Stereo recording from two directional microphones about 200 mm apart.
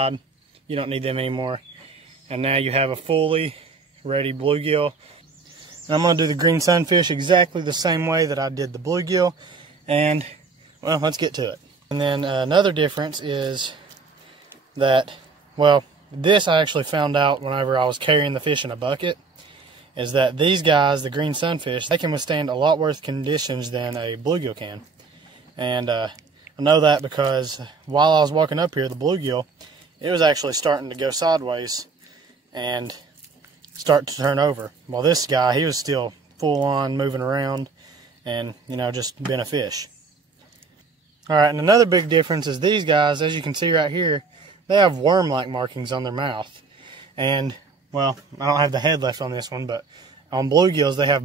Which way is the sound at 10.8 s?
20° right (ahead or behind).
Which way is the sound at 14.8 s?
25° right (ahead or behind).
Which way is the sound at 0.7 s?
30° right (ahead or behind).